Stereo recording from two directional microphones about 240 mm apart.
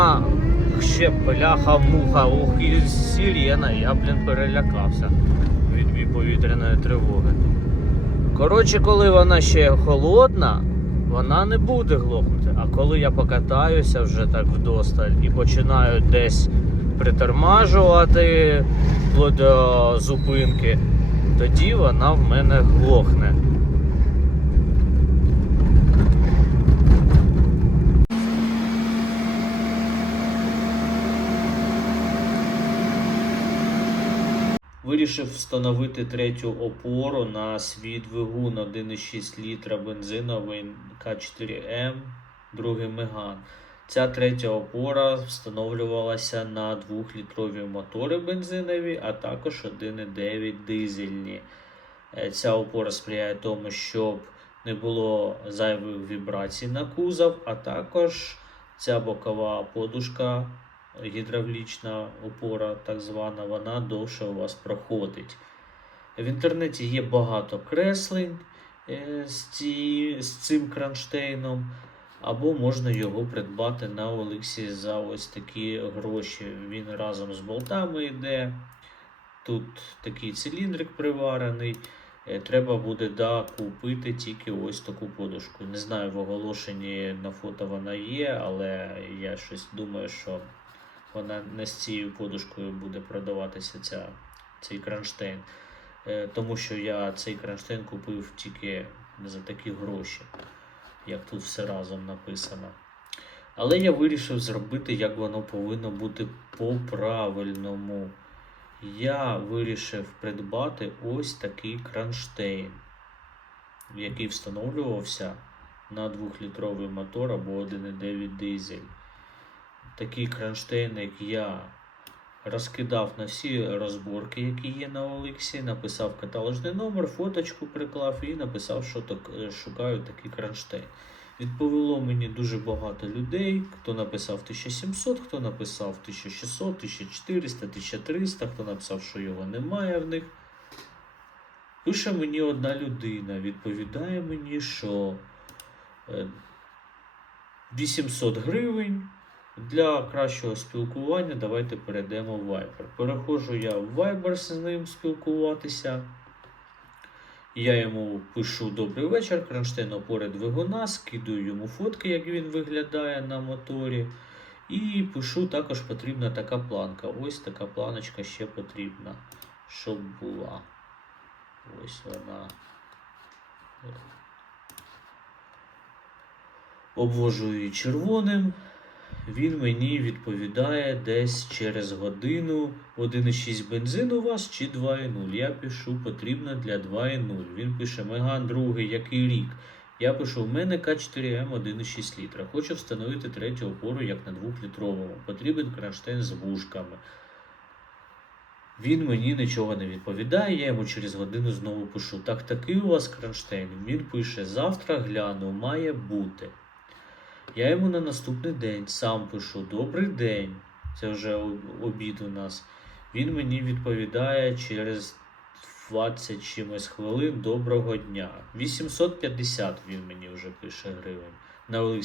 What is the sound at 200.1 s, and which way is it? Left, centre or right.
A man's voice, centre.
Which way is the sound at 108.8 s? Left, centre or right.
Centre.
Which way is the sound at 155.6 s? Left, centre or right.
Centre.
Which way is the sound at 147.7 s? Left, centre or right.
Centre.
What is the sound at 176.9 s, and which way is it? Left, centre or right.
Speech, centre.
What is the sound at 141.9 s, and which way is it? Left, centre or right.
Speech, centre.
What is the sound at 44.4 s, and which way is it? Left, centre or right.
A man's voice, centre.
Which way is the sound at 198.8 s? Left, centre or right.
Centre.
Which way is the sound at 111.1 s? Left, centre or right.
Centre.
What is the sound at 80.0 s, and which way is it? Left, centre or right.
Speech, centre.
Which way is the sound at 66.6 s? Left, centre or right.
Centre.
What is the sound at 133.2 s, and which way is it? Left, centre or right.
Speech, centre.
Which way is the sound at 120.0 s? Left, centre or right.
Centre.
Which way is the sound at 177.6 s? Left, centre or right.
Centre.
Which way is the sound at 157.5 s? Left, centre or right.
Centre.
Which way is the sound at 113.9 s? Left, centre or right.
Centre.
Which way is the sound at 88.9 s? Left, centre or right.
Centre.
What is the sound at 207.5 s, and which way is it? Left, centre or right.
A man's voice, centre.